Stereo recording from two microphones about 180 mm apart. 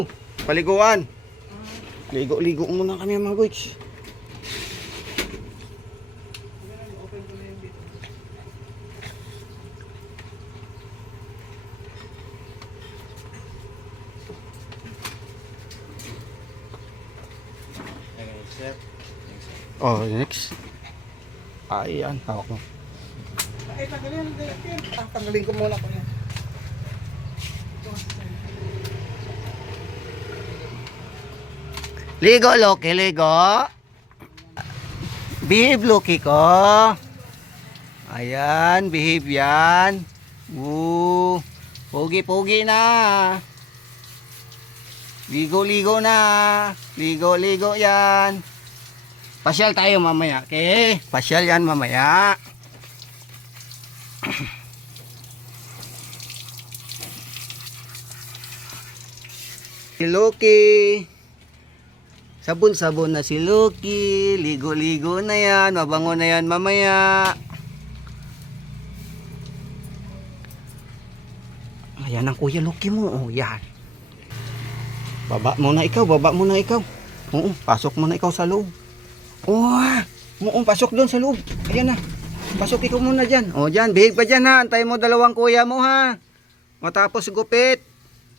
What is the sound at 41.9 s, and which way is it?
Speech, 30° left (ahead or behind).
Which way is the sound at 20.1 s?
25° right (ahead or behind).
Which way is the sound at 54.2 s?
5° left (ahead or behind).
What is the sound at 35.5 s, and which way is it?
Speech, 10° left (ahead or behind).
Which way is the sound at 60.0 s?
20° right (ahead or behind).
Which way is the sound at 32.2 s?
5° right (ahead or behind).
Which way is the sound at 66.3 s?
25° right (ahead or behind).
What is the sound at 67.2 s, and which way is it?
Music, 15° right (ahead or behind).